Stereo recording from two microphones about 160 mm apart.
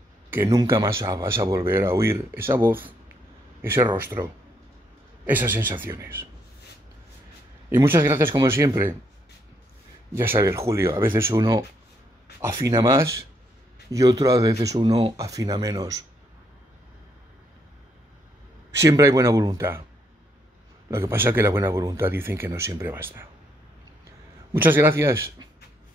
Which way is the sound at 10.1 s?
15° right (ahead or behind).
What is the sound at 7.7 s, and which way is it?
Speech, 15° right (ahead or behind).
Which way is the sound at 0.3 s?
15° right (ahead or behind).